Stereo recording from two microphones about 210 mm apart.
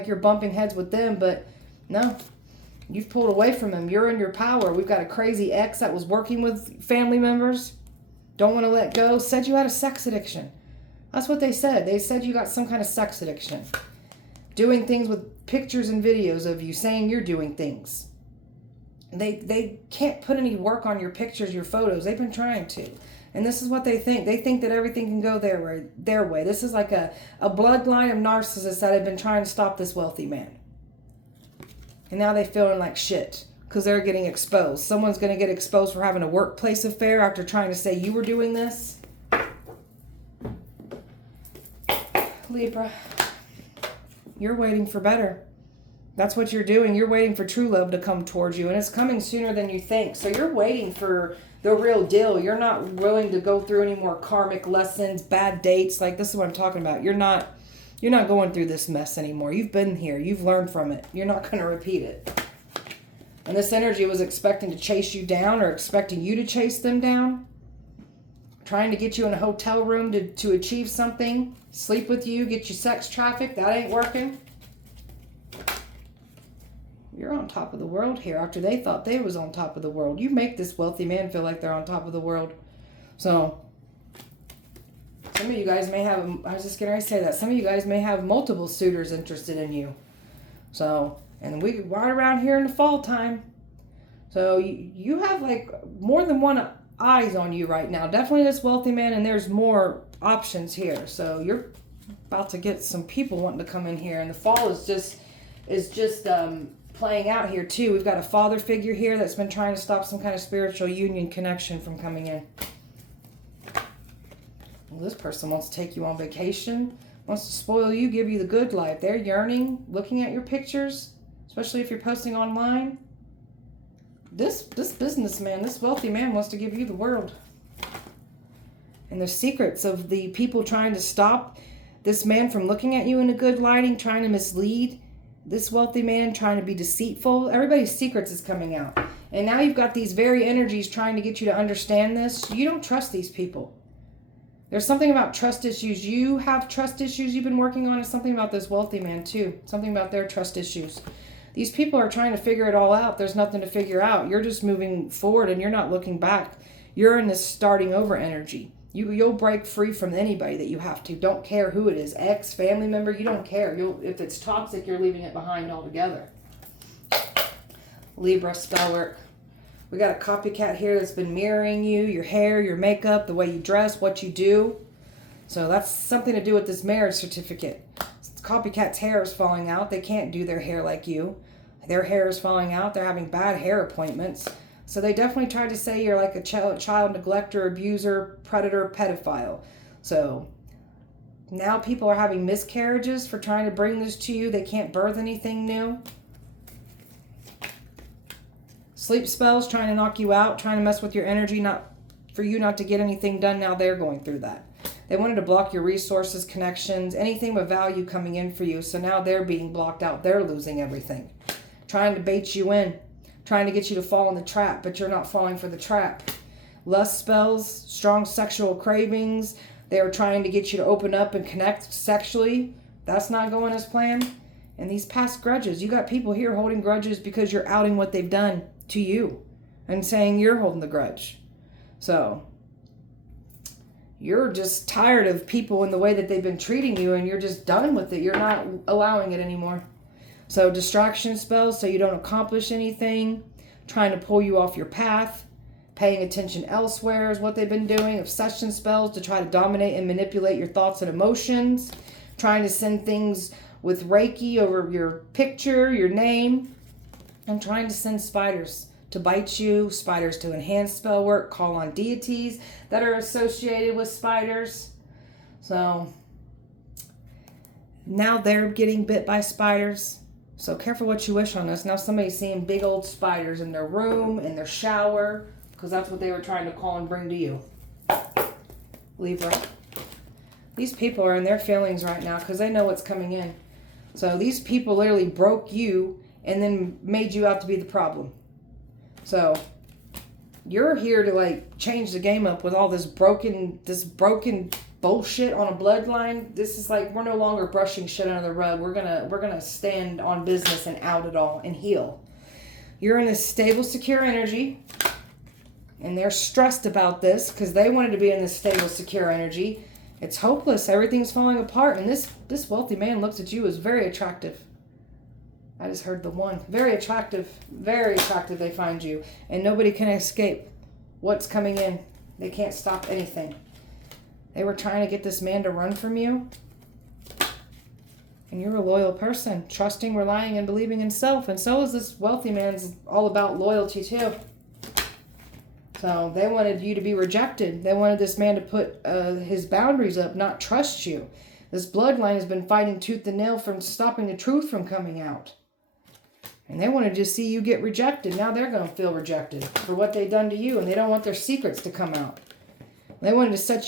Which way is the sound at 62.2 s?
30° right (ahead or behind).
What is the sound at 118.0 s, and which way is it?
Speech, 45° right (ahead or behind).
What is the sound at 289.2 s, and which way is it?
Speech, 50° right (ahead or behind).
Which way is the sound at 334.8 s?
35° right (ahead or behind).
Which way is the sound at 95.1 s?
50° right (ahead or behind).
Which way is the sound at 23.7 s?
45° right (ahead or behind).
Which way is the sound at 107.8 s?
45° right (ahead or behind).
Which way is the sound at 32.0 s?
45° right (ahead or behind).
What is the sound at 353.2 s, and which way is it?
Speech, 45° right (ahead or behind).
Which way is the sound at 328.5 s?
45° right (ahead or behind).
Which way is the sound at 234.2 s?
45° right (ahead or behind).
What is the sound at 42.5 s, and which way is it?
Speech, 40° right (ahead or behind).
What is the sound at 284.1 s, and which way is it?
Speech, 50° right (ahead or behind).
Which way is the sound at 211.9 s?
50° right (ahead or behind).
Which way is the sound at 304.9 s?
35° right (ahead or behind).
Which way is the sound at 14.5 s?
45° right (ahead or behind).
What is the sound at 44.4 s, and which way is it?
Speech, 50° right (ahead or behind).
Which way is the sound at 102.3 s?
45° right (ahead or behind).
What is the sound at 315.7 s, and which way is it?
Speech, 50° right (ahead or behind).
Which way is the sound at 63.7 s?
40° right (ahead or behind).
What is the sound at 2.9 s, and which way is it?
A woman's voice, 50° right (ahead or behind).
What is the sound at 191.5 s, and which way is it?
Speech, 50° right (ahead or behind).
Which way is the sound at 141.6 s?
45° right (ahead or behind).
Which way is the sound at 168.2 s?
40° right (ahead or behind).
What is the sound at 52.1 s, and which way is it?
Speech, 40° right (ahead or behind).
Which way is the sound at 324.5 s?
45° right (ahead or behind).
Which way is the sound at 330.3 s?
45° right (ahead or behind).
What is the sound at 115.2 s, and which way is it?
Speech, 45° right (ahead or behind).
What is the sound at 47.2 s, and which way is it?
Speech, 45° right (ahead or behind).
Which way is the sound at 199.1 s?
50° right (ahead or behind).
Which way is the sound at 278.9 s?
40° right (ahead or behind).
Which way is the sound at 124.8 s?
50° right (ahead or behind).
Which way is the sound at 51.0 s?
55° right (ahead or behind).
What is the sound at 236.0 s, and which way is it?
Speech, 45° right (ahead or behind).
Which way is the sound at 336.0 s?
45° right (ahead or behind).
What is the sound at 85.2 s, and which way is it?
Speech, 40° right (ahead or behind).